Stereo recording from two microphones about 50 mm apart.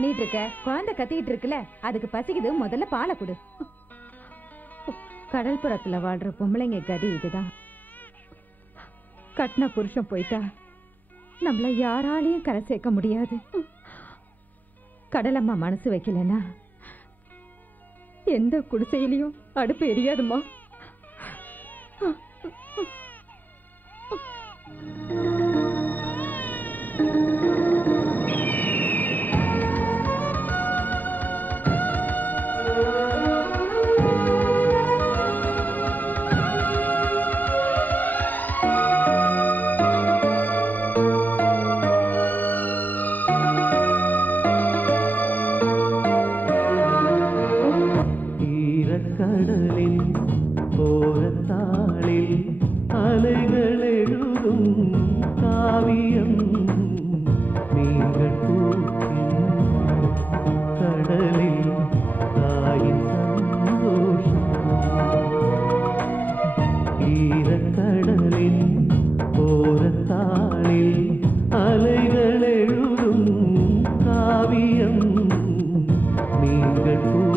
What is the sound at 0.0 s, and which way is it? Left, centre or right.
Speech, left.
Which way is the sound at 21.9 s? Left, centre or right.
Left.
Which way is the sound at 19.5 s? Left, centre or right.
Left.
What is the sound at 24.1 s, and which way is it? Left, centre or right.
Music, left.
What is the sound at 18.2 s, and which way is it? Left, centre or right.
Speech, left.